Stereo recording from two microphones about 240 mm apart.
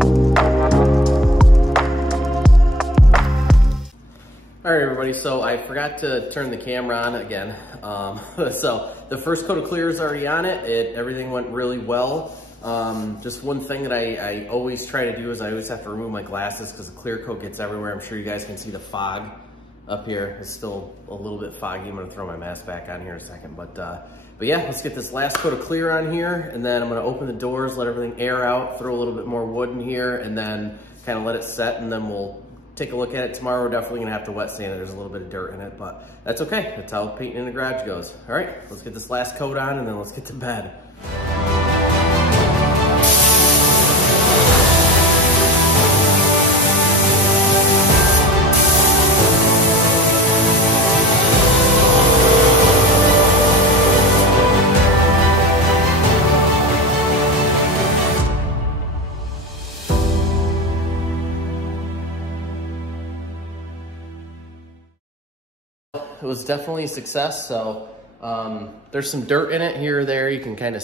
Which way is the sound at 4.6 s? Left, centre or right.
Centre.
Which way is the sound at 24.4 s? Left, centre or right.
Centre.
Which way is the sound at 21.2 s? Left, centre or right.
Centre.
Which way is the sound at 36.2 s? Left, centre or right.
Centre.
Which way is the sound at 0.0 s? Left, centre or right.
Centre.